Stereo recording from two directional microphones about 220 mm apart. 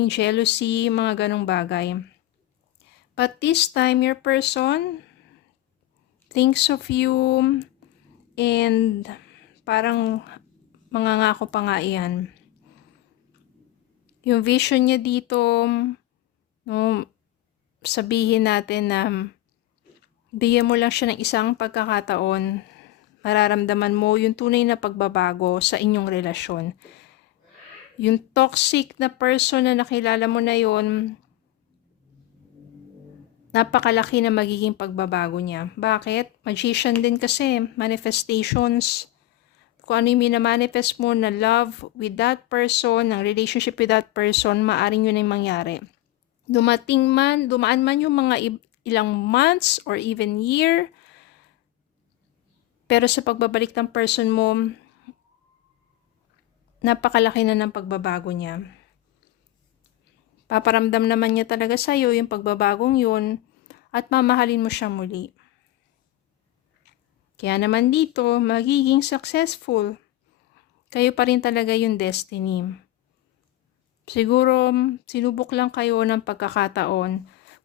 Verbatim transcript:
jealousy, mga ganong bagay. But this time, your person thinks of you and parang mangangako pa nga yan. Yung vision niya dito, no, sabihin natin na bigyan mo lang siya ng isang pagkakataon, mararamdaman mo yung tunay na pagbabago sa inyong relasyon. Yung toxic na person na nakilala mo na yon, napakalaki na magiging pagbabago niya. Bakit? Magician din kasi, manifestations. Kung ano yung minamanifest mo na love with that person, ng relationship with that person, maaring yun ay mangyari. Dumating man, dumaan man yung mga ilang months or even year, pero sa pagbabalik ng person mo, napakalaki na ng pagbabago niya. Paparamdam naman niya talaga sa'yo yung pagbabagong yun at mamahalin mo siya muli. Kaya naman dito, magiging successful. Kayo pa rin talaga yung destiny. Siguro, sinubok lang kayo ng pagkakataon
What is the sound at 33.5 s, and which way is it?
Speech, 50° left (ahead or behind).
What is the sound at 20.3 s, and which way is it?
Speech, 50° left (ahead or behind).